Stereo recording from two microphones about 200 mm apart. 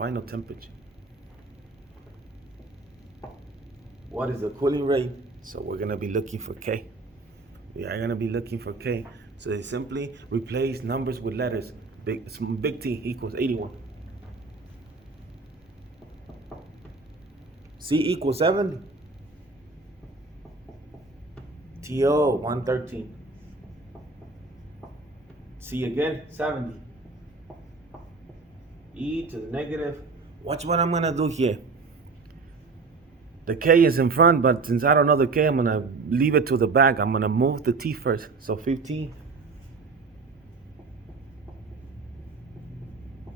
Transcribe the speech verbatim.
final temperature. What is the cooling rate? So we're gonna be looking for K. We are gonna be looking for K. So they simply replace numbers with letters. Big, big T equals eighty-one. C equals seventy. T O one thirteen. C again, seventy. E to the negative. Watch what I'm gonna do here. The K is in front, but since I don't know the K, I'm gonna leave it to the back. I'm gonna move the T first. So fifteen.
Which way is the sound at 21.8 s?
15° right (ahead or behind).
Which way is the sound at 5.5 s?
45° right (ahead or behind).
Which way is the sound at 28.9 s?
10° right (ahead or behind).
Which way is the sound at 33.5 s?
45° right (ahead or behind).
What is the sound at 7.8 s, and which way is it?
Speech, 55° right (ahead or behind).